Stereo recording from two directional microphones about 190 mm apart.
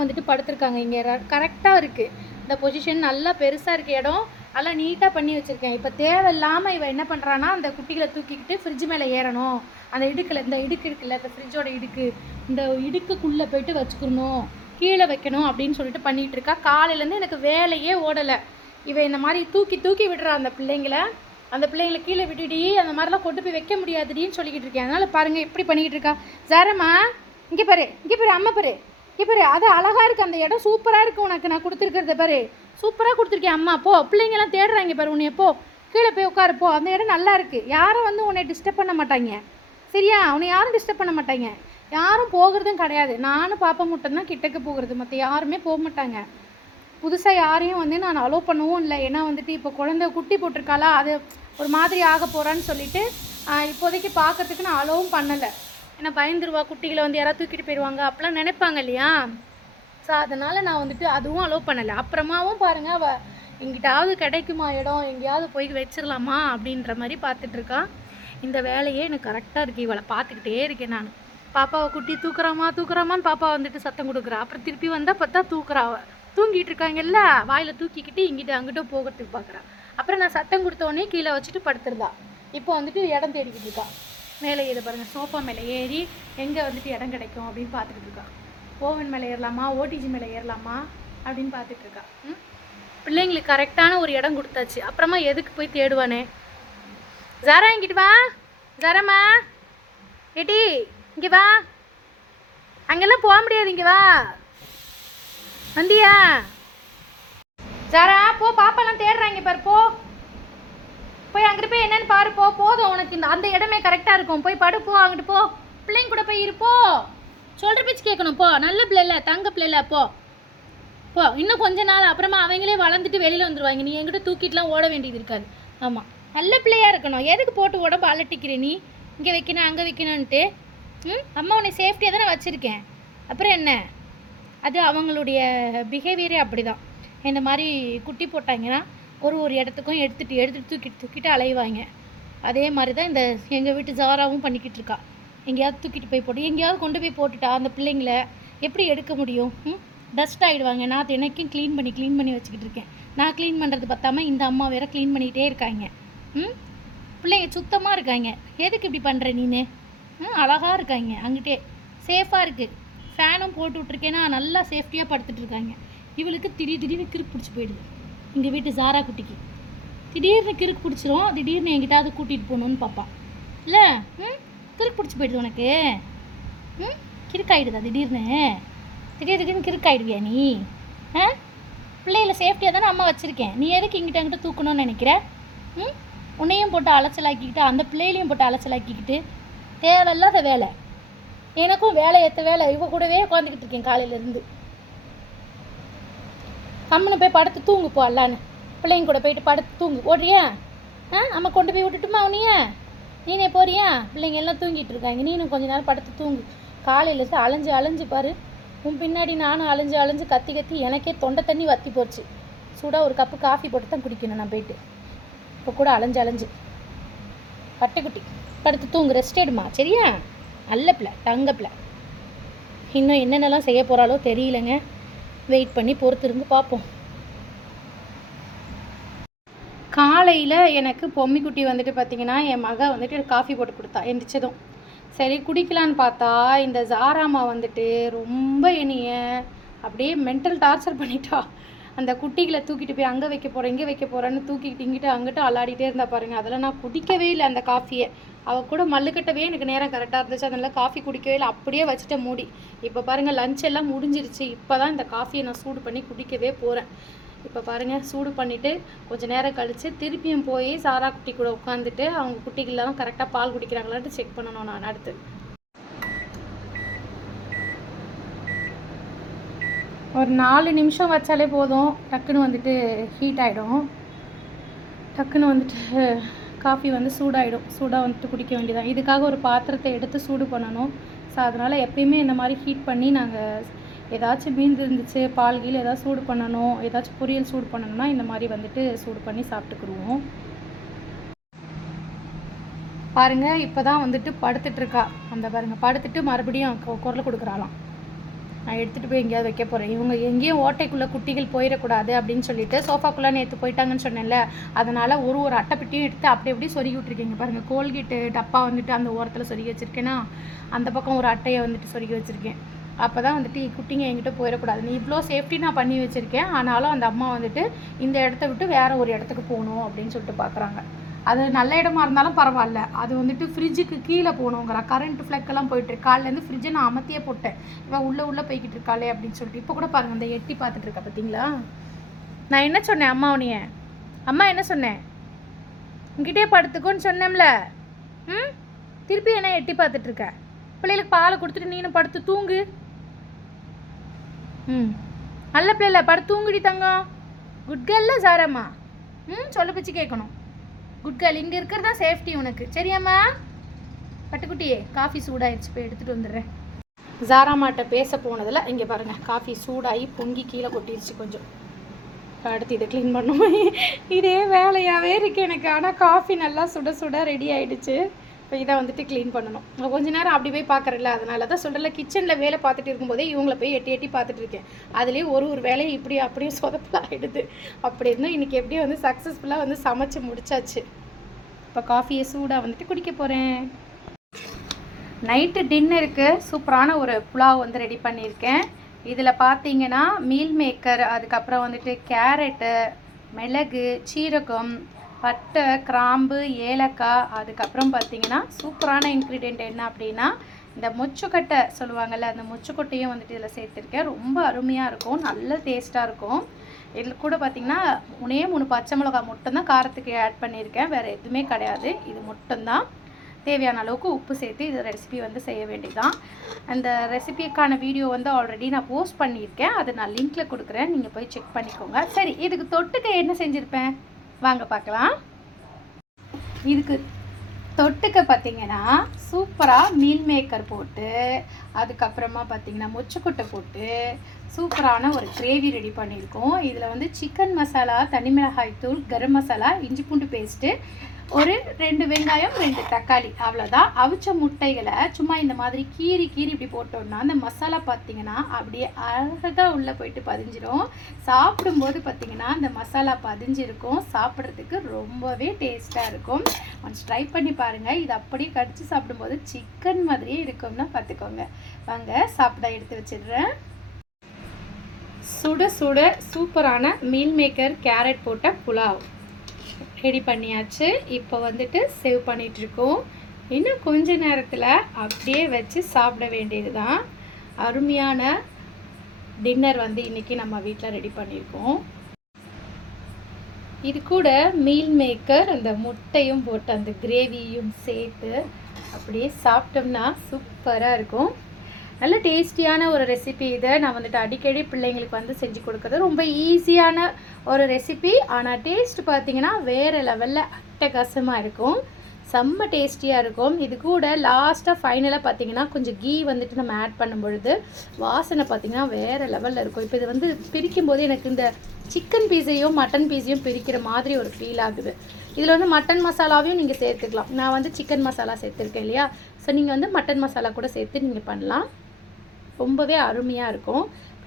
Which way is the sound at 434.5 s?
20° left (ahead or behind).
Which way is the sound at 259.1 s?
5° right (ahead or behind).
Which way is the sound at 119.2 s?
25° right (ahead or behind).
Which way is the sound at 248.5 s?
5° right (ahead or behind).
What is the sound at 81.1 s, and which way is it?
Speech, centre (ahead or behind).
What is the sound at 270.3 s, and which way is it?
A woman's voice, 15° right (ahead or behind).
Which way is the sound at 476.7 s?
25° left (ahead or behind).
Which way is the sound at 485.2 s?
25° left (ahead or behind).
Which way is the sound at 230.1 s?
Centre (ahead or behind).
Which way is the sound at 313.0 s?
10° left (ahead or behind).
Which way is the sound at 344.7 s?
5° left (ahead or behind).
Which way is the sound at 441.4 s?
15° left (ahead or behind).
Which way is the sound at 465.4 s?
25° left (ahead or behind).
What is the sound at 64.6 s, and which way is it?
A woman's voice, 20° right (ahead or behind).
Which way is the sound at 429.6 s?
15° left (ahead or behind).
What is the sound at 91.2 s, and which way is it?
Speech, 10° left (ahead or behind).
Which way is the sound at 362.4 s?
5° right (ahead or behind).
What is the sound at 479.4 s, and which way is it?
A woman's voice, 25° left (ahead or behind).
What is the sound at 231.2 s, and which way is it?
A woman's voice, 5° right (ahead or behind).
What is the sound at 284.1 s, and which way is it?
A woman's voice, 10° right (ahead or behind).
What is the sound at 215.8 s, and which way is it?
A woman's voice, 20° right (ahead or behind).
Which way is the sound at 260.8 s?
10° right (ahead or behind).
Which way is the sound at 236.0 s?
5° right (ahead or behind).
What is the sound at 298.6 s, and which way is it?
A woman's voice, 10° left (ahead or behind).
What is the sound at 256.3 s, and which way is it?
A woman's voice, 10° right (ahead or behind).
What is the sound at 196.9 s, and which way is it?
A woman's voice, 25° right (ahead or behind).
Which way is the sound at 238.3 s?
5° right (ahead or behind).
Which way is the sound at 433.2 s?
15° left (ahead or behind).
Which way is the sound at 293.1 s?
15° left (ahead or behind).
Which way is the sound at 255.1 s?
20° left (ahead or behind).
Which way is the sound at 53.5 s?
10° left (ahead or behind).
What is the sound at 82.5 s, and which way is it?
A woman's voice, 20° right (ahead or behind).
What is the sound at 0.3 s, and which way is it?
A woman's voice, 10° left (ahead or behind).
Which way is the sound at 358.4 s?
20° left (ahead or behind).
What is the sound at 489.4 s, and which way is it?
A woman's voice, 25° left (ahead or behind).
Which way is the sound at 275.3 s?
10° right (ahead or behind).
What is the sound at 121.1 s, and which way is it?
A woman's voice, 30° right (ahead or behind).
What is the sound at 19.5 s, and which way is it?
A woman's voice, 10° left (ahead or behind).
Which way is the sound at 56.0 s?
10° right (ahead or behind).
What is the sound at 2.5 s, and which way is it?
A woman's voice, 55° left (ahead or behind).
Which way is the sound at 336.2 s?
10° left (ahead or behind).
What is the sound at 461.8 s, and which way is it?
A woman's voice, 20° left (ahead or behind).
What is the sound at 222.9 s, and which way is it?
A woman's voice, 35° right (ahead or behind).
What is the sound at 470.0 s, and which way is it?
A woman's voice, 30° left (ahead or behind).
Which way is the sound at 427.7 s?
20° left (ahead or behind).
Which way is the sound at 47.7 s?
10° right (ahead or behind).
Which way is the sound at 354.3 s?
20° left (ahead or behind).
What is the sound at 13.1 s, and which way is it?
Speech, 35° right (ahead or behind).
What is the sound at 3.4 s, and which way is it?
A woman's voice, 5° left (ahead or behind).